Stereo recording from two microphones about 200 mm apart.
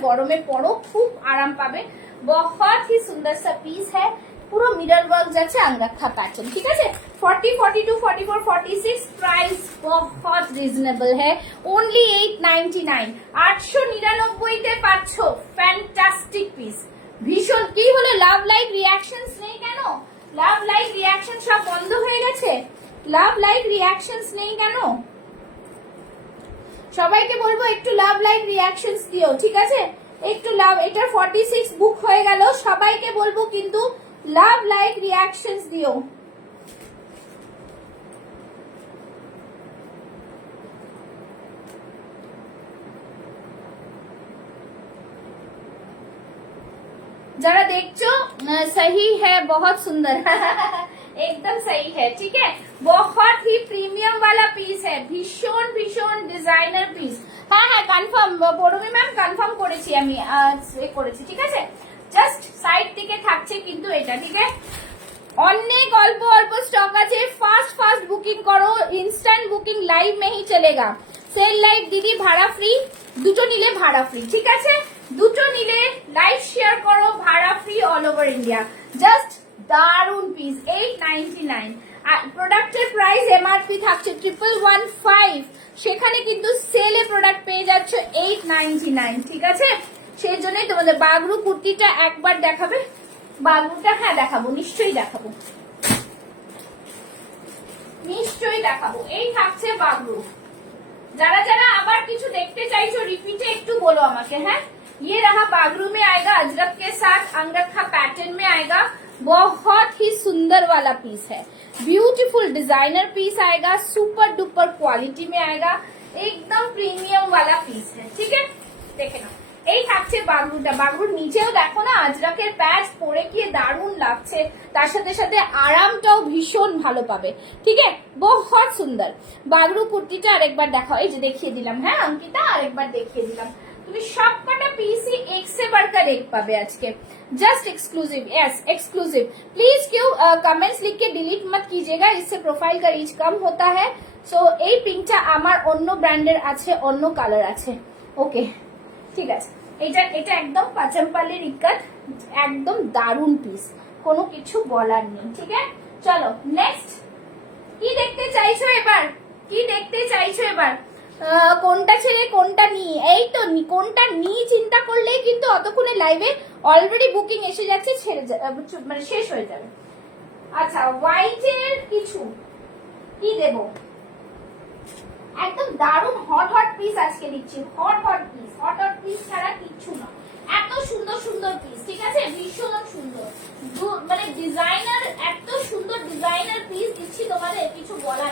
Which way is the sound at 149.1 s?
15° right (ahead or behind).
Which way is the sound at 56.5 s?
10° right (ahead or behind).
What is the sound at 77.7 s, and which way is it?
A woman's voice, 10° right (ahead or behind).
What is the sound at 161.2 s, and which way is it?
A woman's voice, 15° right (ahead or behind).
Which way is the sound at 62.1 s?
10° right (ahead or behind).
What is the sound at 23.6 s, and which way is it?
Speech, 15° right (ahead or behind).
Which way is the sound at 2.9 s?
10° right (ahead or behind).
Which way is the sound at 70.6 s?
20° right (ahead or behind).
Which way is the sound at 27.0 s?
15° right (ahead or behind).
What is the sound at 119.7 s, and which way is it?
A woman's voice, 10° right (ahead or behind).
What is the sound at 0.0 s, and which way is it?
A woman's voice, 20° right (ahead or behind).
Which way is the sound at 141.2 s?
20° right (ahead or behind).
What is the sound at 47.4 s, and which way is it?
A woman's voice, 15° right (ahead or behind).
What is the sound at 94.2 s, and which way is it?
A woman's voice, 10° right (ahead or behind).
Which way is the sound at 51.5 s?
10° right (ahead or behind).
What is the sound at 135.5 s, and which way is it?
A woman's voice, 10° right (ahead or behind).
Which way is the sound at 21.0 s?
10° right (ahead or behind).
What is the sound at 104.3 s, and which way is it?
A woman's voice, 10° right (ahead or behind).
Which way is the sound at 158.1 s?
15° right (ahead or behind).